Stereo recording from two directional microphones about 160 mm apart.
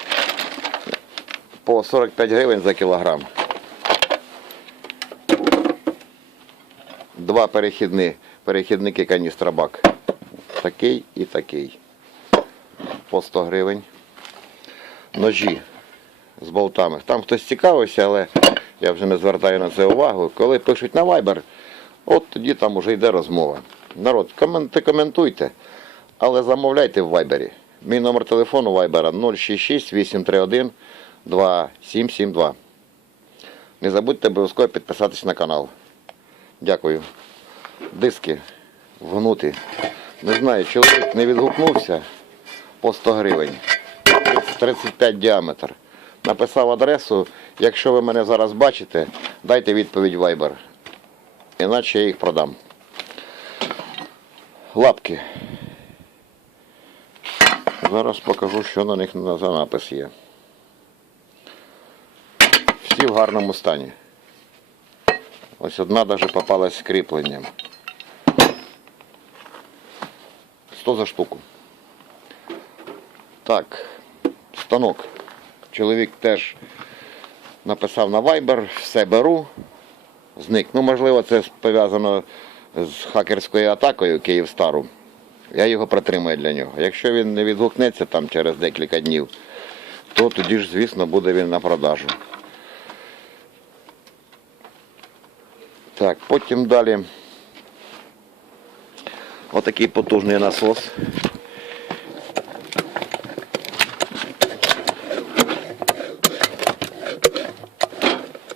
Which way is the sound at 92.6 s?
15° right (ahead or behind).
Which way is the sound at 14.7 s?
10° right (ahead or behind).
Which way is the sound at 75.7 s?
20° right (ahead or behind).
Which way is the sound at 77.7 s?
10° right (ahead or behind).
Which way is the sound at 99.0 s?
15° right (ahead or behind).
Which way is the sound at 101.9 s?
15° right (ahead or behind).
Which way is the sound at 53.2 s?
15° right (ahead or behind).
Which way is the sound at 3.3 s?
30° right (ahead or behind).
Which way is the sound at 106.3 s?
10° right (ahead or behind).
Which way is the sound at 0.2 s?
30° right (ahead or behind).